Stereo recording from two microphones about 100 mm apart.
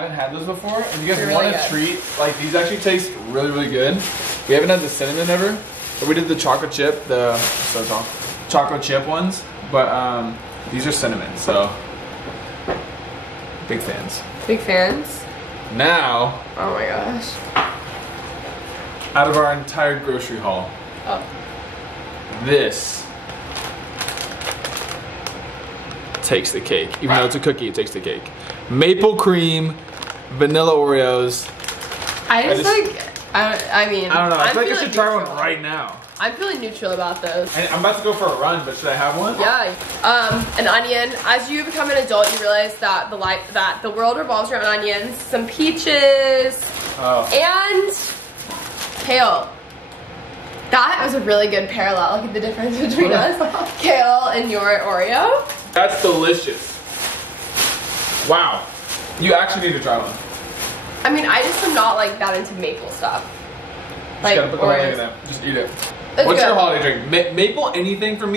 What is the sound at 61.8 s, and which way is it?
A man's voice, 15° right (ahead or behind).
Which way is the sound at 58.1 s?
15° right (ahead or behind).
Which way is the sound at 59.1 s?
20° right (ahead or behind).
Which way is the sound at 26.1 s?
10° right (ahead or behind).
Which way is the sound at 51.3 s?
10° right (ahead or behind).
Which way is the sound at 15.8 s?
15° right (ahead or behind).